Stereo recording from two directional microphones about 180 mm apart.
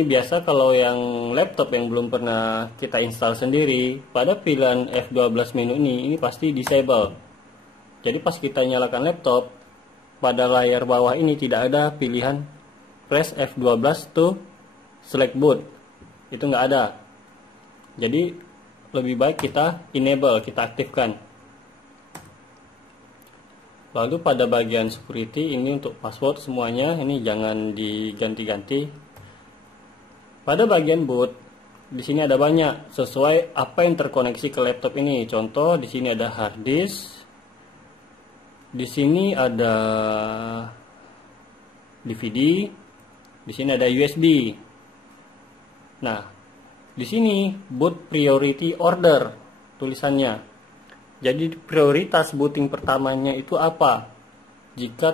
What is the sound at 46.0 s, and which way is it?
Speech, 30° left (ahead or behind).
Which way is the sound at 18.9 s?
30° left (ahead or behind).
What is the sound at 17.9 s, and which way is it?
Speech, 30° left (ahead or behind).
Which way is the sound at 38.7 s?
30° left (ahead or behind).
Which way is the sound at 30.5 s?
25° left (ahead or behind).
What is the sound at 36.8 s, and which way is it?
Speech, 30° left (ahead or behind).